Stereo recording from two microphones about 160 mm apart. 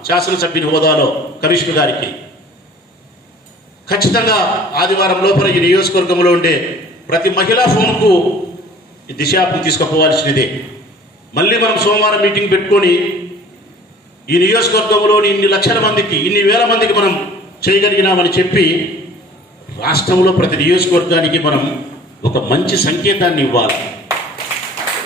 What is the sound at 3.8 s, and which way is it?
A man's voice, 70° left (ahead or behind).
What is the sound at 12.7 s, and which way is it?
A man's voice, 75° left (ahead or behind).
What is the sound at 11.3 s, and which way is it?
A man's voice, 75° left (ahead or behind).